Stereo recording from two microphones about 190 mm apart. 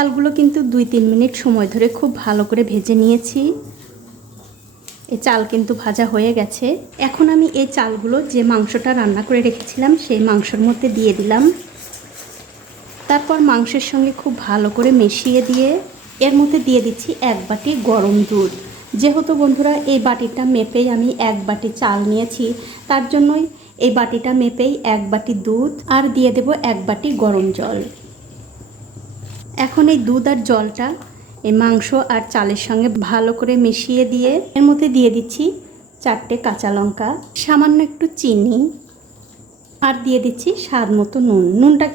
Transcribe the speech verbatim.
চালগুলো কিন্তু দুই তিন মিনিট সময় ধরে খুব ভালো করে ভেজে নিয়েছি। এই চাল কিন্তু ভাজা হয়ে গেছে। এখন আমি এই চালগুলো যে মাংসটা রান্না করে রেখেছিলাম সেই মাংসের মধ্যে দিয়ে দিলাম। তারপর মাংসের সঙ্গে খুব ভালো করে মিশিয়ে দিয়ে এর মধ্যে দিয়ে দিচ্ছি এক বাটি গরম দুধ। যেহেতু বন্ধুরা এই বাটিটা মেপেই আমি এক বাটি চাল নিয়েছি, তার জন্যই এই বাটিটা মেপেই এক বাটি দুধ আর দিয়ে দেব এক বাটি গরম জল। এখন এই দুধ আর জলটা এই মাংস আর চালের সঙ্গে ভালো করে মিশিয়ে দিয়ে এর মধ্যে দিয়ে দিচ্ছি চারটে কাঁচা লঙ্কা, সামান্য একটু চিনি আর দিয়ে দিচ্ছি স্বাদ মতো নুন। নুনটা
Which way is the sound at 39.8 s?
35° right (ahead or behind).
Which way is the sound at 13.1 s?
50° right (ahead or behind).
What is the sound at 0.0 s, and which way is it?
Speech, 50° right (ahead or behind).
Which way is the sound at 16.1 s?
35° right (ahead or behind).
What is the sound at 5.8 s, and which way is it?
Speech, 50° right (ahead or behind).